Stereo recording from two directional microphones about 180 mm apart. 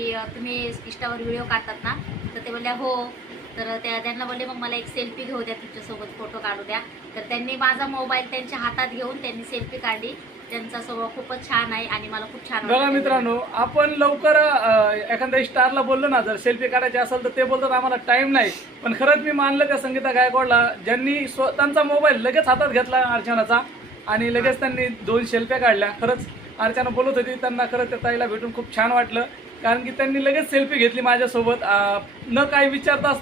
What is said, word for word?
तुम्ही इंस्टावर व्हिडिओ काढतात ना, तर ते बोलल्या हो. तर त्या त्यांना बोलले मग मला एक सेल्फी घेऊ द्या, तुमच्यासोबत फोटो काढू द्या. तर त्यांनी माझा मोबाईल त्यांच्या हातात घेऊन त्यांनी सेल्फी काढली. त्यांचा स्वभाव खूपच छान आहे आणि मला खूप छान वाटलं. बघा मित्रांनो, आपण लवकर एखाद्या स्टारला बोललो ना, जर सेल्फी काढायची असेल तर ते बोलतात आम्हाला टाइम नाही. पण खरंच मी मानलं त्या संगीता गायकवाडला, ज्यांनी स्वतःचा मोबाईल लगेच हातात घेतला अर्चनाचा आणि लगेच त्यांनी दोन सेल्फ्या काढल्या. खरंच अर्चना बोलत होती, त्यांना खरंच त्या ताईला भेटून खूप छान वाटलं, कारण की त्यांनी लगेच सेल्फी घेतली माझ्यासोबत न काही विचारता.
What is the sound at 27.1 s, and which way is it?
Speech, 5° right (ahead or behind).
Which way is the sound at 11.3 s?
15° left (ahead or behind).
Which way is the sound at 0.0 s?
20° left (ahead or behind).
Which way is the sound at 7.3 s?
15° left (ahead or behind).